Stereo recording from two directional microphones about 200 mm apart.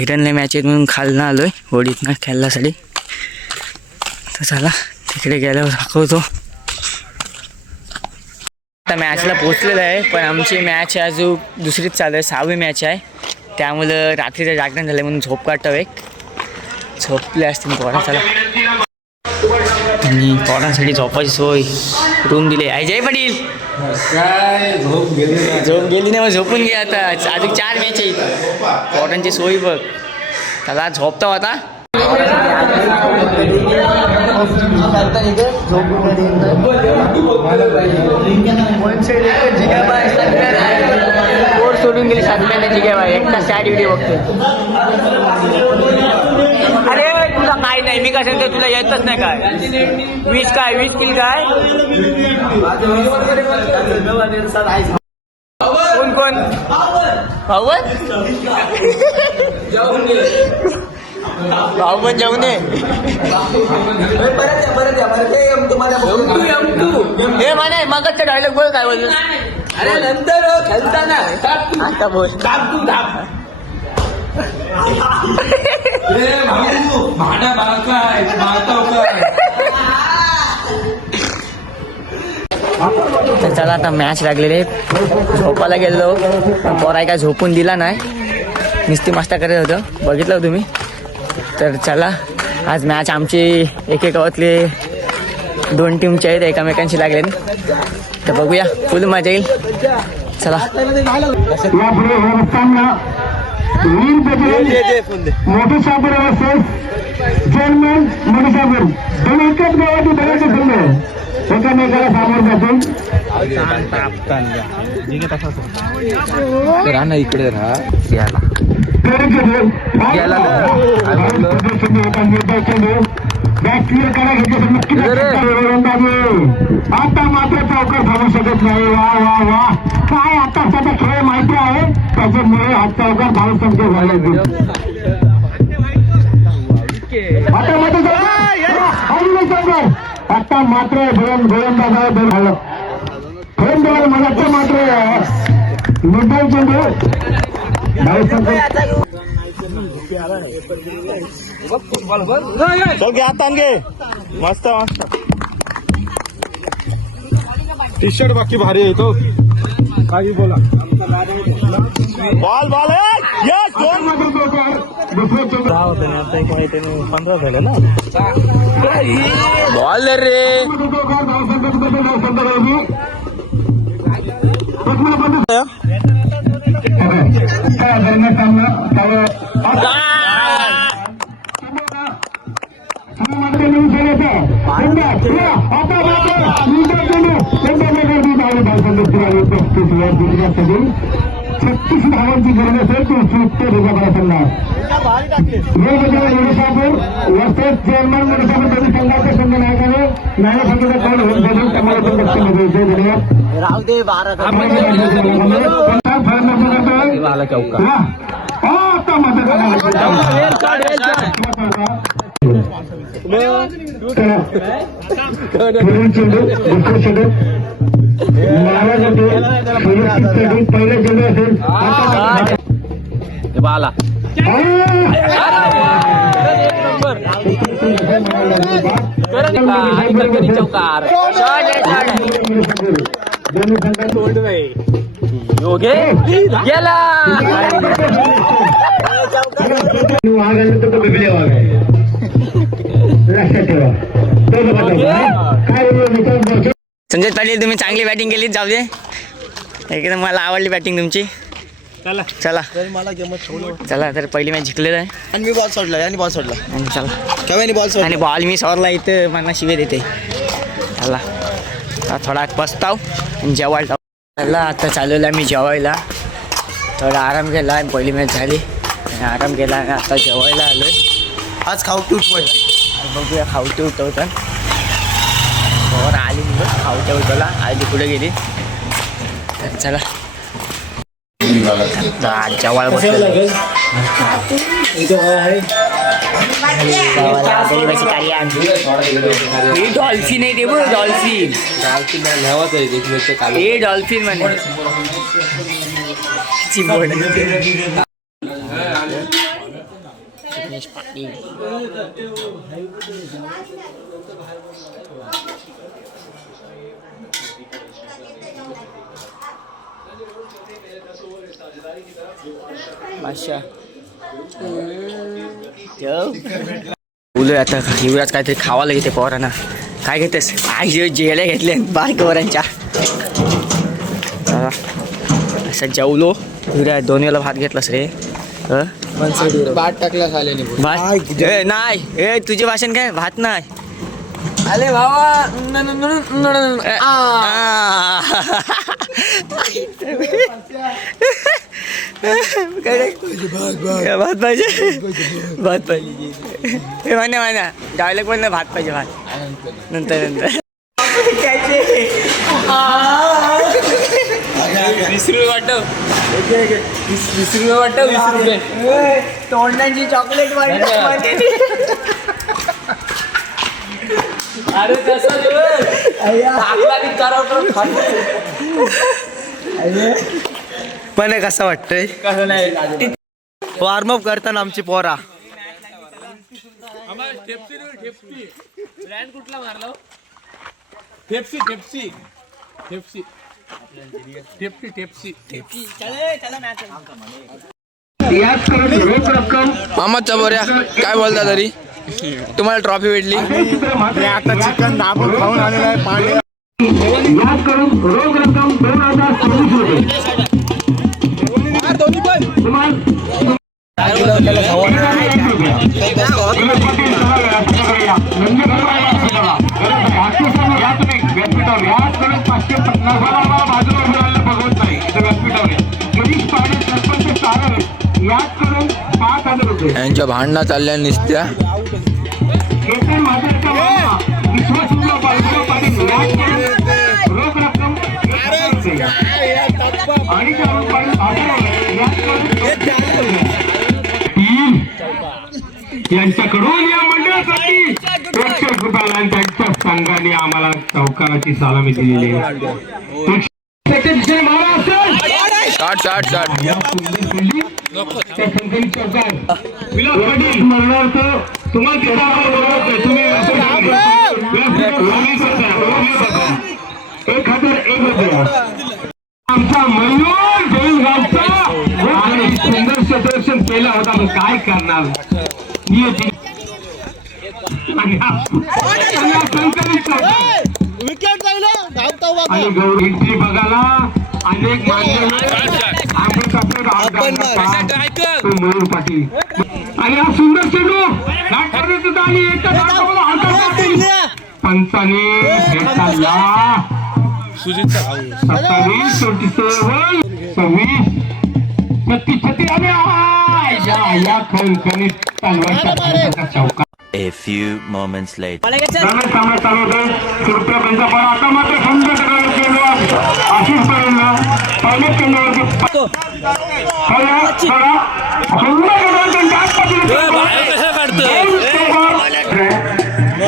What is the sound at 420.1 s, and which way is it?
Speech, 5° left (ahead or behind).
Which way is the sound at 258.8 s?
65° left (ahead or behind).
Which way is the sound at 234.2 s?
15° right (ahead or behind).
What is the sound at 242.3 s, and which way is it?
Music, centre (ahead or behind).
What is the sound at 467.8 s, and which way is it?
Speech, 45° left (ahead or behind).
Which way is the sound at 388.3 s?
45° left (ahead or behind).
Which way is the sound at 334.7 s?
20° left (ahead or behind).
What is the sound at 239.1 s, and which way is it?
Speech, 40° left (ahead or behind).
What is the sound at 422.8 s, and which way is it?
Music, 45° left (ahead or behind).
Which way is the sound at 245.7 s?
45° left (ahead or behind).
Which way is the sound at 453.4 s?
50° left (ahead or behind).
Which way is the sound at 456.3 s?
55° left (ahead or behind).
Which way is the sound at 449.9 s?
40° left (ahead or behind).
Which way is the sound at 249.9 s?
10° left (ahead or behind).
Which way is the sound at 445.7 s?
10° left (ahead or behind).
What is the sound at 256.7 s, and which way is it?
Speech, 15° left (ahead or behind).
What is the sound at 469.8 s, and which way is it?
Speech, 60° left (ahead or behind).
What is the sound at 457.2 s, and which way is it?
Speech, 45° left (ahead or behind).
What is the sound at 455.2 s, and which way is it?
A man's voice, 50° left (ahead or behind).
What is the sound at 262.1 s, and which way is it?
Speech, 5° left (ahead or behind).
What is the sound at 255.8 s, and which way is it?
Speech, 30° left (ahead or behind).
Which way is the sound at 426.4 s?
50° left (ahead or behind).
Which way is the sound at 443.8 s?
50° left (ahead or behind).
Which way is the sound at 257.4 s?
55° left (ahead or behind).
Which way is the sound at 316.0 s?
15° right (ahead or behind).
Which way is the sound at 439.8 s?
30° left (ahead or behind).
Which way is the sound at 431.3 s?
25° left (ahead or behind).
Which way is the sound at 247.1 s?
15° left (ahead or behind).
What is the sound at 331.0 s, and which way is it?
Speech, 40° left (ahead or behind).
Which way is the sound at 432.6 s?
55° left (ahead or behind).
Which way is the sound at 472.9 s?
50° left (ahead or behind).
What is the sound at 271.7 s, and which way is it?
Speech, 20° left (ahead or behind).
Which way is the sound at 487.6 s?
40° left (ahead or behind).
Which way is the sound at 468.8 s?
55° right (ahead or behind).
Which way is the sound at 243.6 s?
40° left (ahead or behind).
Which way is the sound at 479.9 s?
55° left (ahead or behind).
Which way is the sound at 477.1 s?
50° left (ahead or behind).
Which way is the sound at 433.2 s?
25° left (ahead or behind).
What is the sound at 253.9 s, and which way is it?
Speech, 10° left (ahead or behind).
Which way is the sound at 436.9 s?
10° left (ahead or behind).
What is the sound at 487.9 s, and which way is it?
Speech, 20° left (ahead or behind).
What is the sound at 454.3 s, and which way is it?
A man's voice, 35° left (ahead or behind).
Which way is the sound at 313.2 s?
15° right (ahead or behind).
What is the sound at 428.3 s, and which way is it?
Music, 55° left (ahead or behind).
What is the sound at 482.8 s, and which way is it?
Speech, 50° right (ahead or behind).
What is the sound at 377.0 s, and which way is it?
A man's voice, 20° right (ahead or behind).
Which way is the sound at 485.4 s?
50° right (ahead or behind).